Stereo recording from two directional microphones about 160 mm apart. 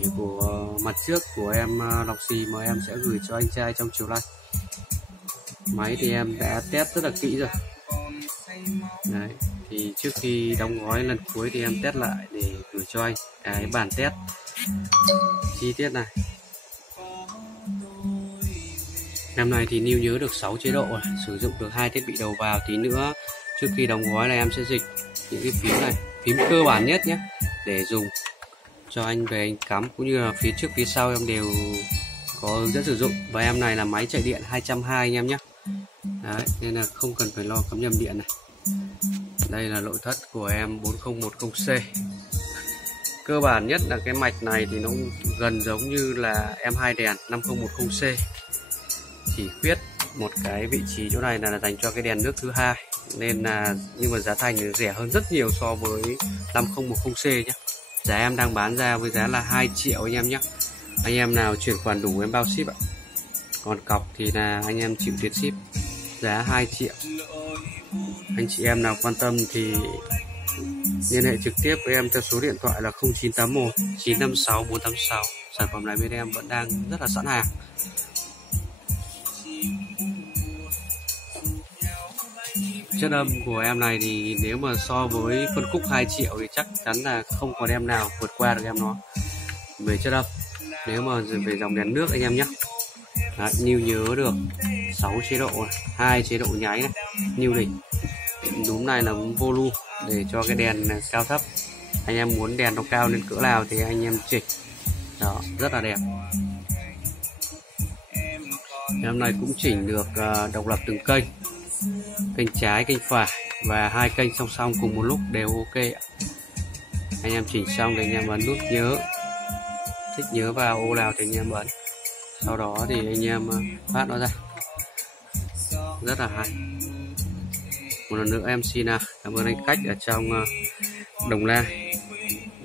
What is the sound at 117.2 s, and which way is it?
Speech, 5° left (ahead or behind).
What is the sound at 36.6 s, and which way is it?
Speech, 25° left (ahead or behind).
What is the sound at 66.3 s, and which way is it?
Speech, 10° left (ahead or behind).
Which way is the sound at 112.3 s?
10° left (ahead or behind).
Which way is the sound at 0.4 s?
15° right (ahead or behind).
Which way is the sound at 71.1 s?
15° right (ahead or behind).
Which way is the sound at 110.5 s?
10° left (ahead or behind).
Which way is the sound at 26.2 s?
Centre (ahead or behind).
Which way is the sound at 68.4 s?
10° right (ahead or behind).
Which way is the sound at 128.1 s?
10° left (ahead or behind).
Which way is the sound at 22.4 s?
Centre (ahead or behind).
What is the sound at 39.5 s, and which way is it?
Speech, centre (ahead or behind).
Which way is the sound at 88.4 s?
10° left (ahead or behind).